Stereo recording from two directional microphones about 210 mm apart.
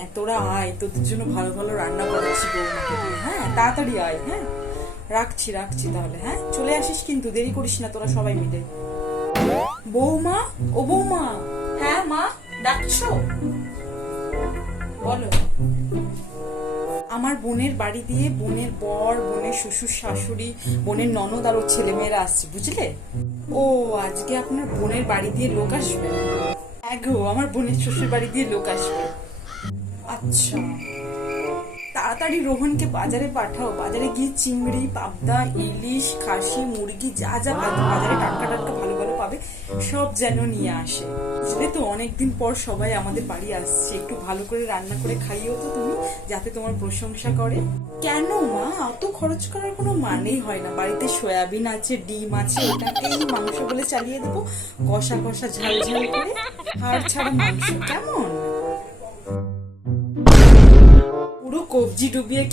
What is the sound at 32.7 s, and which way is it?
Speech, 15° left (ahead or behind).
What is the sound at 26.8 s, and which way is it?
Speech, 15° left (ahead or behind).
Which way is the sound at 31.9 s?
10° left (ahead or behind).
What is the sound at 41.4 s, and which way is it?
Speech, 10° left (ahead or behind).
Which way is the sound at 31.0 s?
Centre (ahead or behind).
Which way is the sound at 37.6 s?
Centre (ahead or behind).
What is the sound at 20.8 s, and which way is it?
Speech, 15° left (ahead or behind).